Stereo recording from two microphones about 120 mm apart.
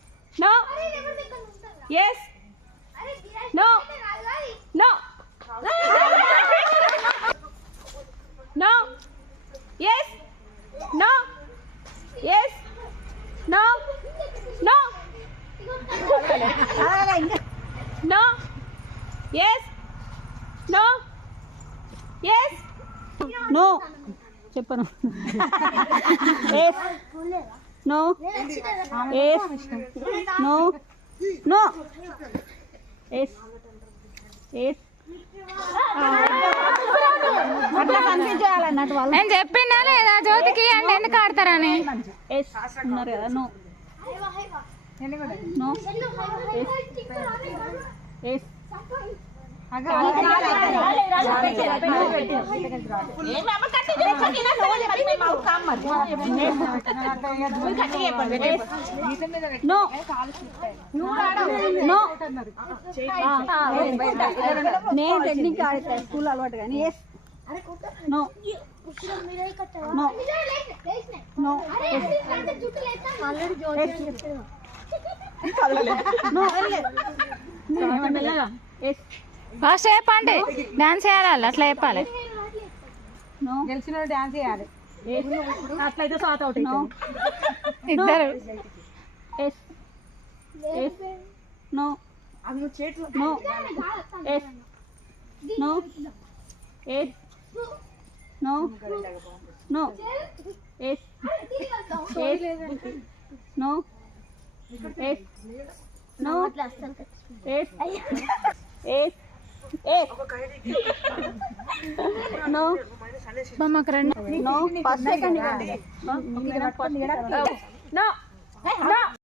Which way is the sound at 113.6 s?
50° right (ahead or behind).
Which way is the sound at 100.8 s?
35° right (ahead or behind).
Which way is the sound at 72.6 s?
35° right (ahead or behind).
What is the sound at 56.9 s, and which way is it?
Speech, 50° right (ahead or behind).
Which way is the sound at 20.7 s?
45° right (ahead or behind).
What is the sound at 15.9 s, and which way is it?
Speech, 40° right (ahead or behind).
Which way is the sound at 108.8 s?
20° left (ahead or behind).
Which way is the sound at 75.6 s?
15° left (ahead or behind).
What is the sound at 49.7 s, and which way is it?
A woman's voice, 5° left (ahead or behind).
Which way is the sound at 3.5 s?
45° right (ahead or behind).